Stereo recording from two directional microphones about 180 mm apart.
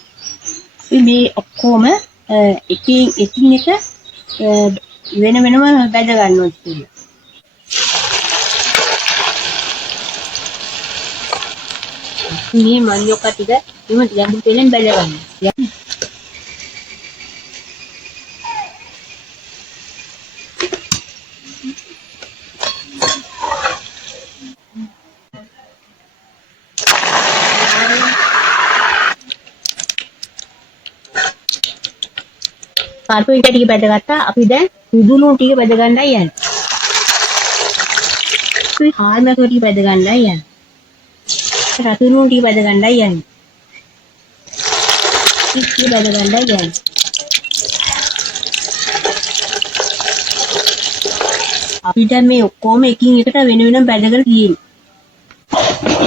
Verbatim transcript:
අපි මේ ඔක්කොම එකින් එකින් එක වෙන වෙනම බැද ගන්නවා කියලා. මේ මන්යොක්ක ටික එහෙම ගැඹුරු තෙලෙන් බැද ගන්නවා. කාටු ඊට ටික බැද ගත්තා. අපි දැන් විදුණු ටික බැද ගන්නයි යන්නේ. අපි හාල්මක ටික බැද ගන්නයි යන්නේ. රතුණු ටික බැද ගන්නයි යන්නේ. ටික බැද ගන්නයි යන්නේ. අපි දැන් මේ ඔක්කොම එකින් එකට වෙන වෙනම බැදගෙන තියෙන්නේ.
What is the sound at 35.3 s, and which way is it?
Speech, 40° left (ahead or behind).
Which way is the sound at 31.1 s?
15° left (ahead or behind).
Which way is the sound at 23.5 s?
Centre (ahead or behind).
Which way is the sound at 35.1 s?
25° left (ahead or behind).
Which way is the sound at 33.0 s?
5° left (ahead or behind).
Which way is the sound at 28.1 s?
15° left (ahead or behind).